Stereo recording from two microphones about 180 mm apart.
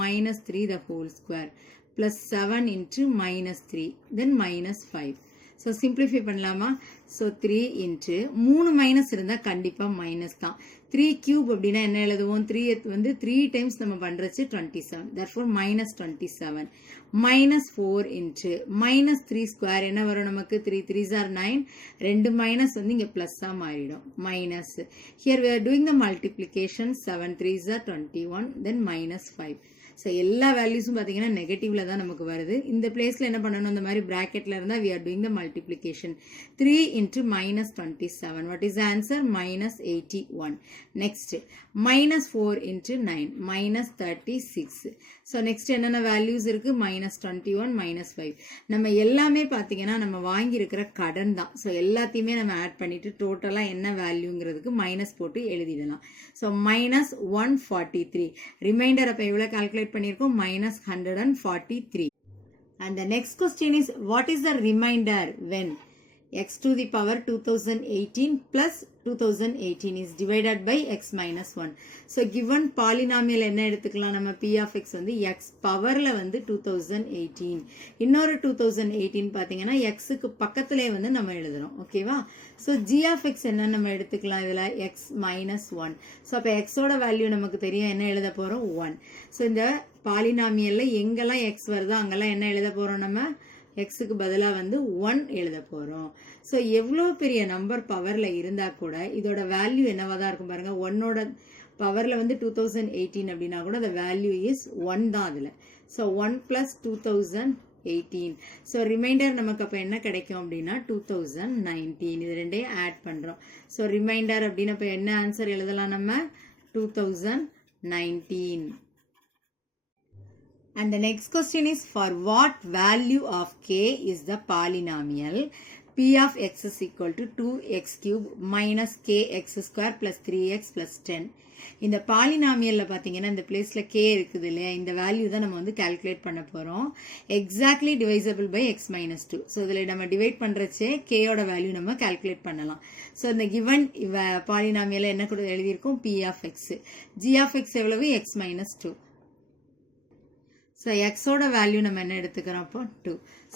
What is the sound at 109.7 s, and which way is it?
A woman's voice, 55° left (ahead or behind).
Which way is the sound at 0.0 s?
60° left (ahead or behind).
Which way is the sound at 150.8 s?
55° left (ahead or behind).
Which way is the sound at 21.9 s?
55° left (ahead or behind).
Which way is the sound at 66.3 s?
45° left (ahead or behind).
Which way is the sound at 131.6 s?
50° left (ahead or behind).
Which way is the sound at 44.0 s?
60° left (ahead or behind).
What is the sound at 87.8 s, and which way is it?
A woman's voice, 50° left (ahead or behind).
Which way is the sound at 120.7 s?
45° left (ahead or behind).